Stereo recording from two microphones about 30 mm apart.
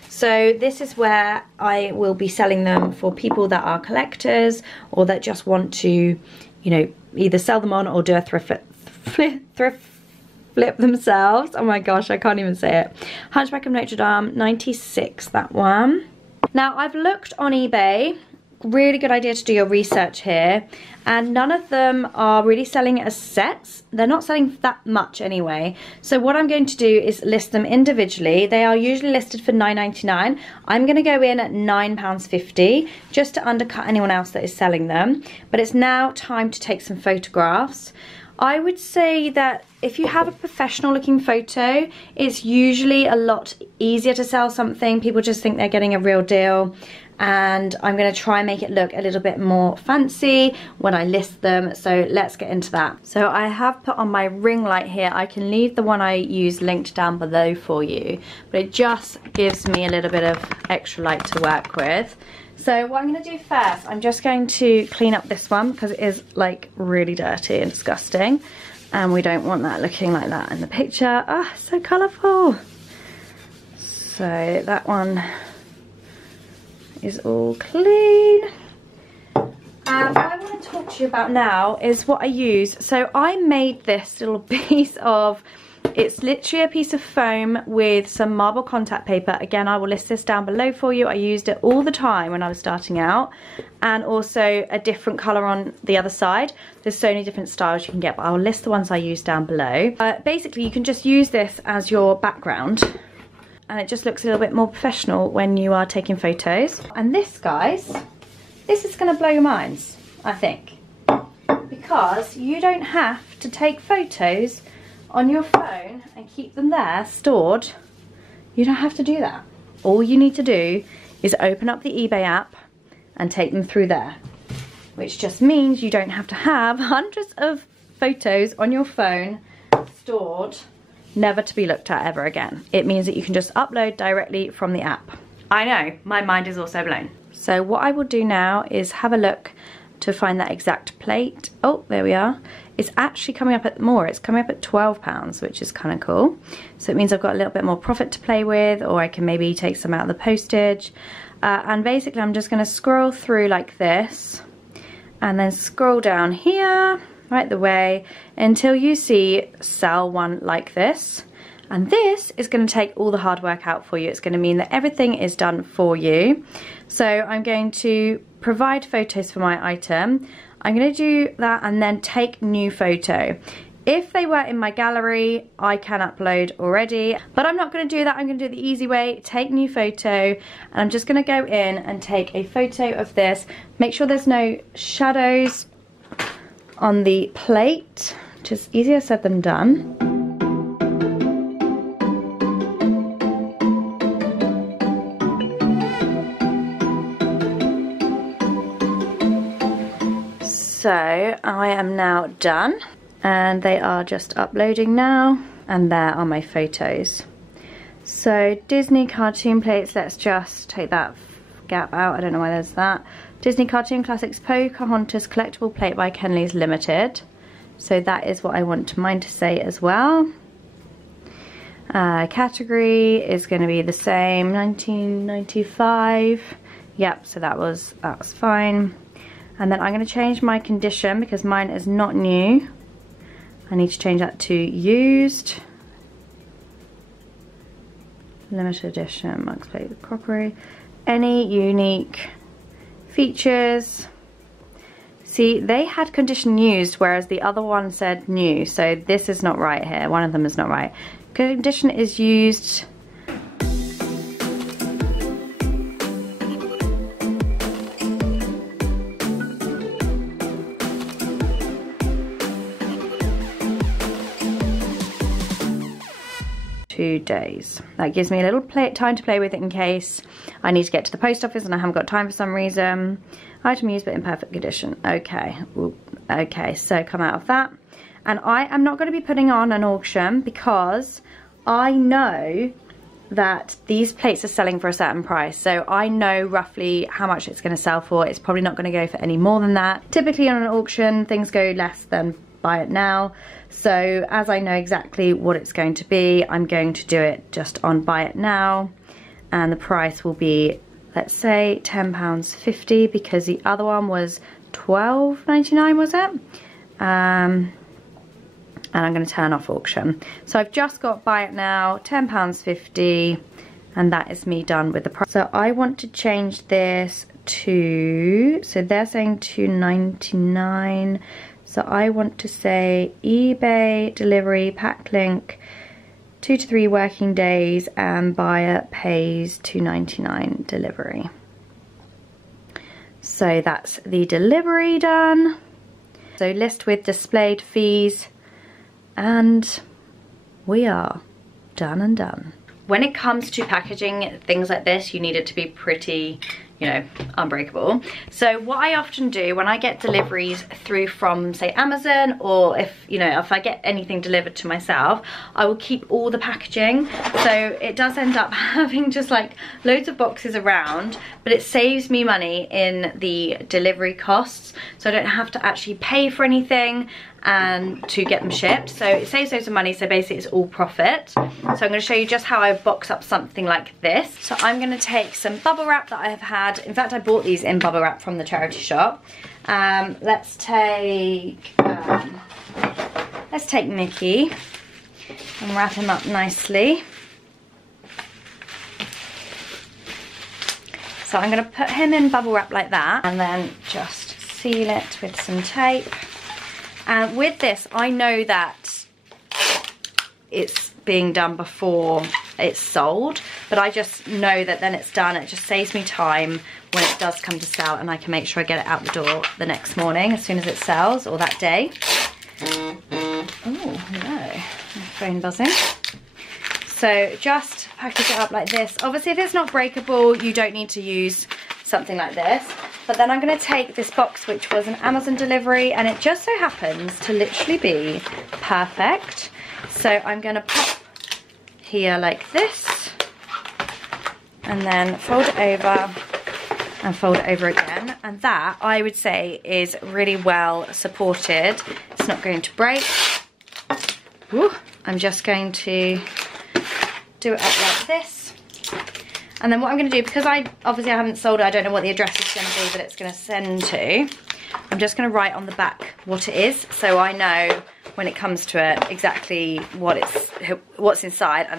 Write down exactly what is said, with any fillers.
So this is where I will be selling them for people that are collectors or that just want to, you know, either sell them on or do a thrift flip, thrift flip themselves. Oh my gosh, I can't even say it. Hunchback of Notre Dame, ninety-six, that one. Now I've looked on eBay. Really good idea to do your research here, and none of them are really selling as sets. They're not selling that much anyway, so what I'm going to do is list them individually. They are usually listed for nine ninety-nine. I'm going to go in at nine pounds fifty just to undercut anyone else that is selling them. But it's now time to take some photographs. I would say that if you have a professional looking photo, it's usually a lot easier to sell something. People just think they're getting a real deal. And I'm going to try and make it look a little bit more fancy when I list them, so let's get into that. So I have put on my ring light here. I can leave the one I use linked down below for you, but it just gives me a little bit of extra light to work with. So what I'm going to do first, I'm just going to clean up this one because it is like really dirty and disgusting, and we don't want that looking like that in the picture. Ah, oh, so colourful. So that one is all clean. And what I want to talk to you about now is what I use. So I made this little piece of, it's literally a piece of foam with some marble contact paper. Again, I will list this down below for you. I used it all the time when I was starting out, and also a different colour on the other side. There's so many different styles you can get, but I will list the ones I use down below. Uh, basically, you can just use this as your background, and it just looks a little bit more professional when you are taking photos. And this, guys, this is gonna blow your minds, I think, because you don't have to take photos on your phone and keep them there stored. You don't have to do that. All you need to do is open up the eBay app and take them through there, which just means you don't have to have hundreds of photos on your phone stored, never to be looked at ever again. It means that you can just upload directly from the app. I know, my mind is also blown. So what I will do now is have a look to find that exact plate. Oh, there we are. It's actually coming up at more. It's coming up at twelve pounds, which is kind of cool. So it means I've got a little bit more profit to play with, or I can maybe take some out of the postage. Uh, and basically I'm just gonna scroll through like this, and then scroll down here, right the way, until you see sell one like this. And this is going to take all the hard work out for you. It's going to mean that everything is done for you. So I'm going to provide photos for my item. I'm going to do that and then take new photo. If they were in my gallery, I can upload already, but I'm not going to do that. I'm going to do it the easy way, take new photo, and I'm just going to go in and take a photo of this. Make sure there's no shadows on the plate, which is easier said than done. So I am now done, and they are just uploading now, and there are my photos. So Disney cartoon plates, let's just take that gap out, I don't know why there's that. Disney Cartoon Classics Pocahontas Collectible Plate by Kenleys Limited. So that is what I want mine to say as well. Uh, category is going to be the same, nineteen ninety-five. Yep, so that was, that was fine. And then I'm going to change my condition because mine is not new. I need to change that to used. Limited edition mugs, plates, crockery. Any unique features? See, they had condition used, whereas the other one said new, so this is not right here. One of them is not right. Condition is used. Two days. That gives me a little play time to play with it in case I need to get to the post office and I haven't got time for some reason. Item used but in perfect condition. Okay, okay, so come out of that. And I am not going to be putting on an auction because I know that these plates are selling for a certain price, so I know roughly how much it's going to sell for. It's probably not going to go for any more than that. Typically on an auction things go less than buy it now, so as I know exactly what it's going to be, I'm going to do it just on buy it now, and the price will be, let's say, ten pounds fifty, because the other one was twelve ninety-nine, was it? Um, and I'm going to turn off auction. So I've just got buy it now, ten pounds fifty, and that is me done with the price. So I want to change this to, so they're saying two ninety-nine. So I want to say eBay delivery pack link two to three working days and buyer pays two ninety-nine delivery. So that's the delivery done. So list with displayed fees, and we are done and done. When it comes to packaging things like this, you need it to be pretty, you know, unbreakable. So what I often do when I get deliveries through from, say, Amazon, or if, you know, if I get anything delivered to myself, I will keep all the packaging. So it does end up having just like loads of boxes around, but it saves me money in the delivery costs. So I don't have to actually pay for anything and to get them shipped, so it saves loads of money. So basically it's all profit. So I'm going to show you just how I box up something like this. So I'm going to take some bubble wrap that I have had. In fact, I bought these in bubble wrap from the charity shop. Um, let's take um, let's take Mickey and wrap him up nicely. So I'm going to put him in bubble wrap like that, and then just seal it with some tape. And with this, I know that it's being done before it's sold, but I just know that then it's done. It just saves me time when it does come to sell, and I can make sure I get it out the door the next morning as soon as it sells, or that day. Oh, hello. My phone buzzing. So just package it up like this. Obviously, if it's not breakable, you don't need to use something like this. But then I'm going to take this box, which was an Amazon delivery, and it just so happens to literally be perfect. So I'm going to pop here like this, and then fold it over and fold it over again. And that, I would say, is really well supported. It's not going to break. Ooh, I'm just going to do it up like this. And then what I'm going to do, because I obviously I haven't sold it, I don't know what the address is going to be that it's going to send to. I'm just going to write on the back what it is, so I know when it comes to it exactly what it's what's inside. And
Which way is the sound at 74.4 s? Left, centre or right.
Centre.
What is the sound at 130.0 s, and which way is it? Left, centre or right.
Speech, centre.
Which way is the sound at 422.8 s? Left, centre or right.
Right.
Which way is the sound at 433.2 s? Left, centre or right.
Centre.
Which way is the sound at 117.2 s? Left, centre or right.
Right.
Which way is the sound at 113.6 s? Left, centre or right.
Right.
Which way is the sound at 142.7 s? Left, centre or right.
Right.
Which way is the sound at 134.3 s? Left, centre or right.
Right.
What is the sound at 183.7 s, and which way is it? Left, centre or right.
A woman's voice, right.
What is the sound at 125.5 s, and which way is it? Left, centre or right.
A woman's voice, right.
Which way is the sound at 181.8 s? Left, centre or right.
Centre.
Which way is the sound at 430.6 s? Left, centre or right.
Centre.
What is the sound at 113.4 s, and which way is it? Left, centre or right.
Speech, right.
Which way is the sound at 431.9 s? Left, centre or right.
Right.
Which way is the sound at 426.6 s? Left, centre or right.
Right.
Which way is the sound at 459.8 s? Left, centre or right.
Centre.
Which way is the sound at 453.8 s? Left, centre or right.
Right.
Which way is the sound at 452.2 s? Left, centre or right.
Centre.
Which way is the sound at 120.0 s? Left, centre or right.
Right.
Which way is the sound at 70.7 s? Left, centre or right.
Right.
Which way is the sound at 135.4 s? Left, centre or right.
Centre.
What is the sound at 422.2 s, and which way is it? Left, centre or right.
Speech, centre.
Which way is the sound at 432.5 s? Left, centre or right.
Centre.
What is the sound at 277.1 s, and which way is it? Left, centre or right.
A woman's voice, right.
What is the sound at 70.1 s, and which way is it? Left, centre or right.
Speech, centre.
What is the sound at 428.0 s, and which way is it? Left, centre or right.
Speech, centre.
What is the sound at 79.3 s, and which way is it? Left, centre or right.
Music, centre.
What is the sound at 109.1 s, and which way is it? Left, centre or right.
A woman's voice, centre.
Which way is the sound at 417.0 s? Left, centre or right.
Right.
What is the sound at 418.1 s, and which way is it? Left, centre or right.
Speech, centre.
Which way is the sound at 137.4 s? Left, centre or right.
Right.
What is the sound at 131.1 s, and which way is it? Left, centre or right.
A woman's voice, right.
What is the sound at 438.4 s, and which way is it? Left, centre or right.
Speech, right.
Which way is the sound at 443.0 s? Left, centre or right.
Centre.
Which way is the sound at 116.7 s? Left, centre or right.
Right.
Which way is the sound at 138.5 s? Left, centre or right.
Right.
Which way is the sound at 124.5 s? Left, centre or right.
Centre.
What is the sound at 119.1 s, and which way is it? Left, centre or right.
Speech, centre.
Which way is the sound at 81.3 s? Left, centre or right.
Right.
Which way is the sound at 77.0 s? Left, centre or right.
Centre.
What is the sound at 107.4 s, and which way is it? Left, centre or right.
A woman's voice, centre.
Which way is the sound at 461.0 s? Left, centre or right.
Right.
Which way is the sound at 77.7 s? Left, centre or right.
Right.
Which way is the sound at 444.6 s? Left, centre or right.
Right.